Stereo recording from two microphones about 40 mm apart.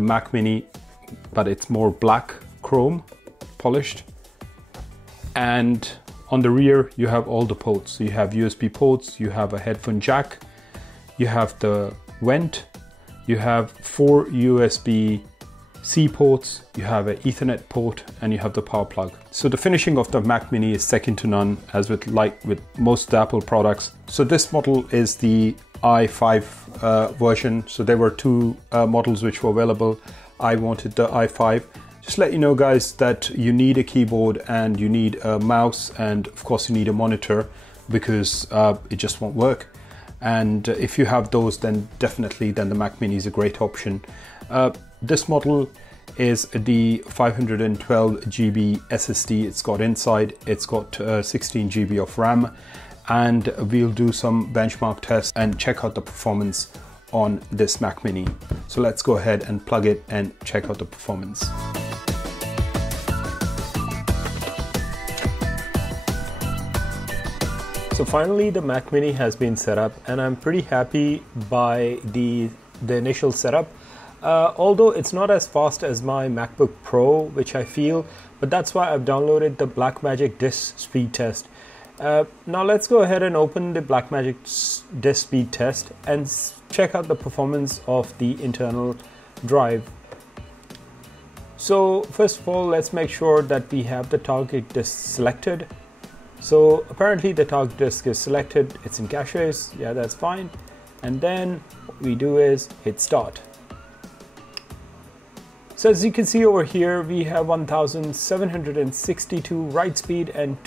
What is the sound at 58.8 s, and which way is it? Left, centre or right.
Speech, left.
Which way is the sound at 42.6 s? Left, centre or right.
Centre.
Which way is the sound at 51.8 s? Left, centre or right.
Left.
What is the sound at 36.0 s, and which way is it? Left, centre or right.
Speech, centre.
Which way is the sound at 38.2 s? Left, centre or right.
Left.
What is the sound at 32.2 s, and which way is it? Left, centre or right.
Speech, left.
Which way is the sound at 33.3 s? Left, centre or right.
Centre.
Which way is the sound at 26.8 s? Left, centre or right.
Left.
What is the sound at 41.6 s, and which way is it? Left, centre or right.
Speech, left.